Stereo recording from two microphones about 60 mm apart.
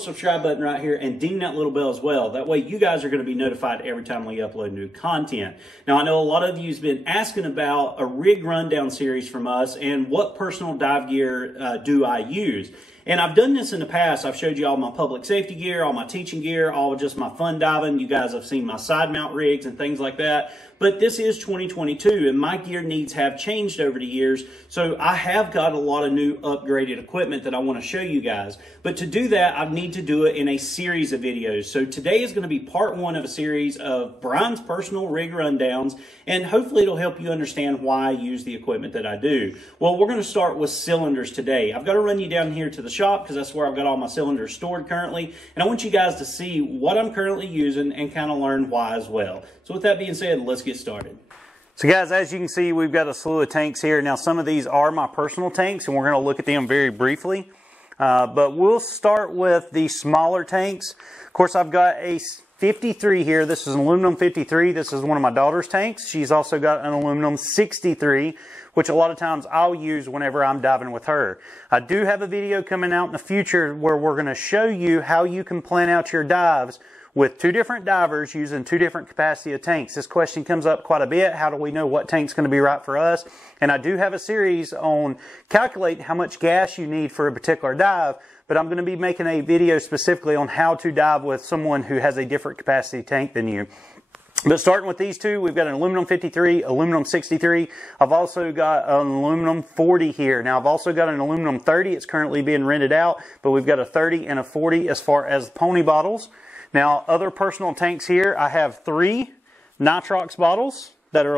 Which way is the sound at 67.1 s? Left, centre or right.
Centre.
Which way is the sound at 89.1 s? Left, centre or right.
Centre.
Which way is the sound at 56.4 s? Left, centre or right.
Centre.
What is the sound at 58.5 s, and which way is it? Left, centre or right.
Speech, centre.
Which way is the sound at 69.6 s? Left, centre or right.
Right.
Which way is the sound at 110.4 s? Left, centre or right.
Left.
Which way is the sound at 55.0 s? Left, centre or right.
Right.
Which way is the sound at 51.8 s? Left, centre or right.
Centre.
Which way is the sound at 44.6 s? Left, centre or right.
Centre.